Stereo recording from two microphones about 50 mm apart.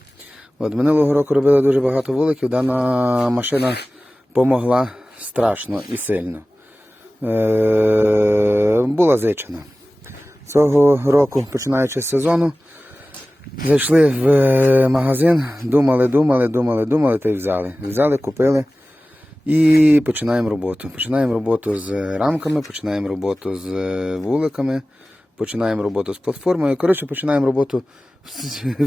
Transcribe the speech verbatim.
От, минулого року робили дуже багато вуликів, дана машина помогла страшно і сильно. Е, була зичена. Цього року, починаючи з сезону, зайшли в магазин, думали, думали, думали, думали, та й взяли. Взяли, купили і починаємо роботу. Починаємо роботу з рамками, починаємо роботу з вуликами, починаємо роботу з платформою. Коротше, починаємо роботу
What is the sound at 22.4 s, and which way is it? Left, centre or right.
Speech, centre.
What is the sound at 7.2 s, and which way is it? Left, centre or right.
Mantra, right.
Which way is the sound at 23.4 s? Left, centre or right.
Right.